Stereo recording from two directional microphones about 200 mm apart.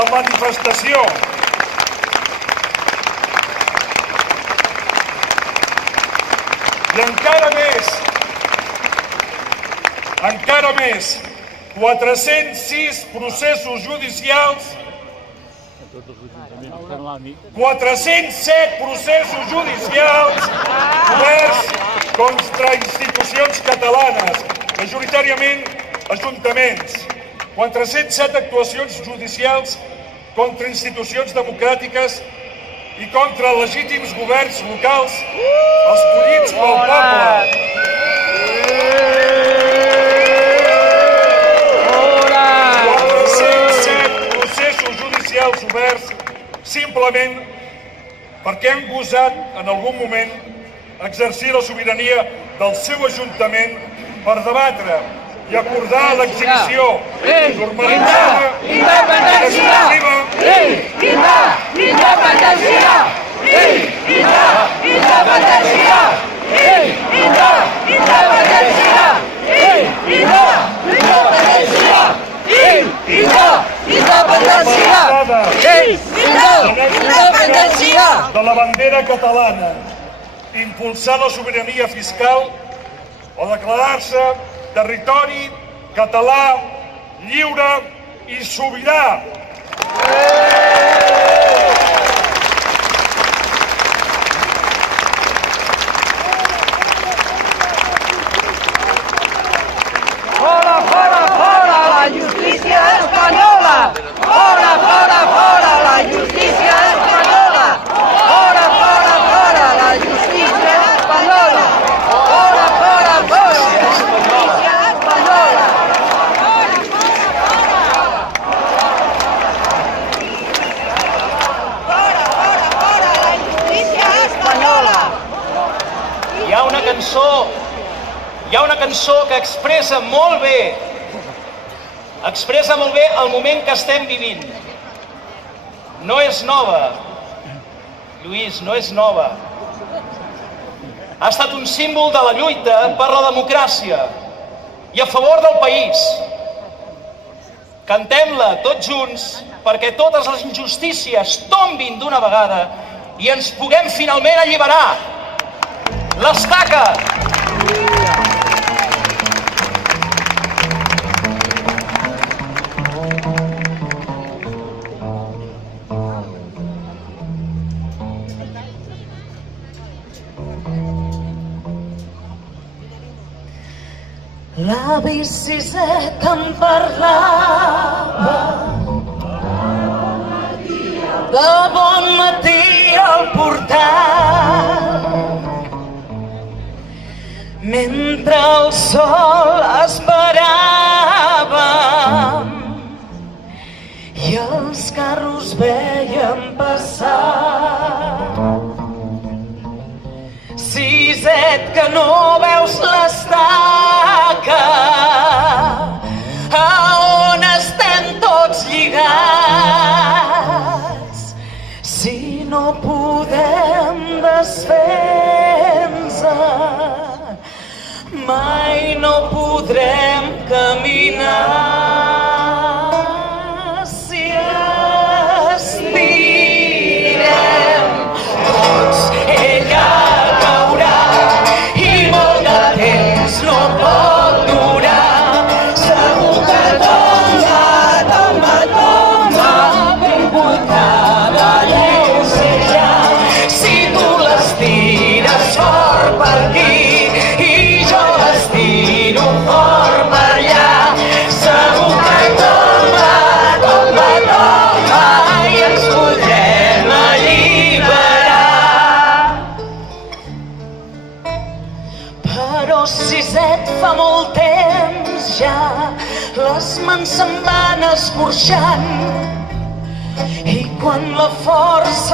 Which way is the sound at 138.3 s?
Centre (ahead or behind).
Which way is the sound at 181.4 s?
25° left (ahead or behind).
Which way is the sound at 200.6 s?
5° left (ahead or behind).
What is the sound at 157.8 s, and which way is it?
Music, 15° left (ahead or behind).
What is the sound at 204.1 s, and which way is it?
Music, 5° left (ahead or behind).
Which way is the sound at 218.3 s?
Centre (ahead or behind).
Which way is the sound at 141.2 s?
Centre (ahead or behind).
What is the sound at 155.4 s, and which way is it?
Music, 15° left (ahead or behind).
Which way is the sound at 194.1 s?
5° left (ahead or behind).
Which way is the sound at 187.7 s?
5° left (ahead or behind).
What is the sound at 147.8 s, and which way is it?
A man's voice, centre (ahead or behind).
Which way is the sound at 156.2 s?
5° left (ahead or behind).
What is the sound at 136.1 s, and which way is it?
A man's voice, centre (ahead or behind).